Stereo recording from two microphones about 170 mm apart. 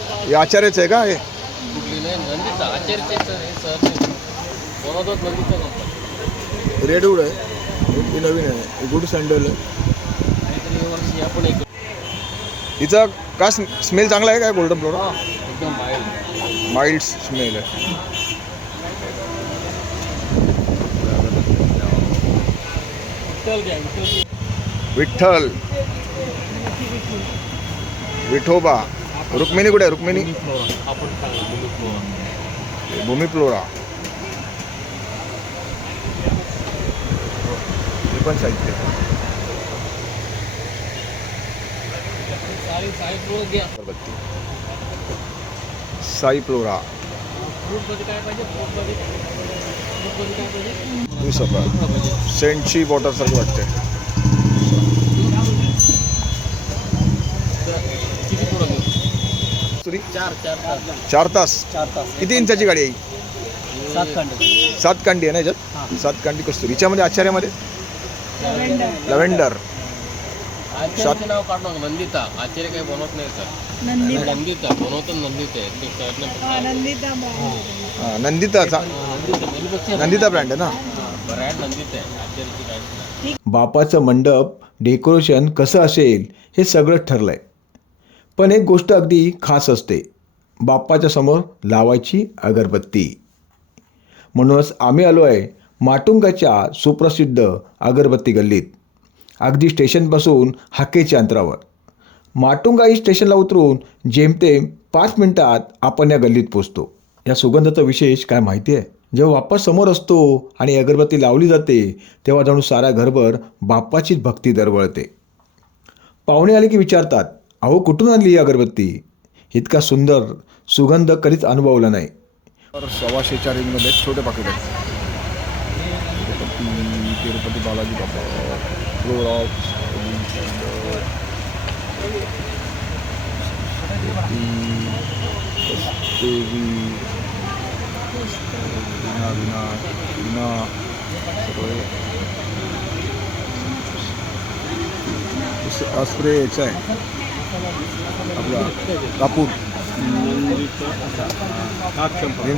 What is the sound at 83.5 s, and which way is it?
Speech, 65° left (ahead or behind).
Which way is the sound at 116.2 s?
70° left (ahead or behind).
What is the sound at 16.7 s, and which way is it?
Speech, centre (ahead or behind).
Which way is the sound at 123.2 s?
10° right (ahead or behind).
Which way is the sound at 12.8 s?
5° right (ahead or behind).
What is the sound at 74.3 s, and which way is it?
Speech, 35° right (ahead or behind).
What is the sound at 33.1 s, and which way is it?
Speech, centre (ahead or behind).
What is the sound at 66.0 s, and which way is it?
Speech, 5° right (ahead or behind).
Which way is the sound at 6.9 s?
30° right (ahead or behind).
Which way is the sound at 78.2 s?
5° right (ahead or behind).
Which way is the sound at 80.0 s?
5° right (ahead or behind).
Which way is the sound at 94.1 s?
65° left (ahead or behind).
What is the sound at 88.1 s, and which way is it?
Speech, 65° left (ahead or behind).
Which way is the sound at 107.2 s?
75° left (ahead or behind).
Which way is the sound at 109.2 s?
75° left (ahead or behind).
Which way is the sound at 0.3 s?
15° right (ahead or behind).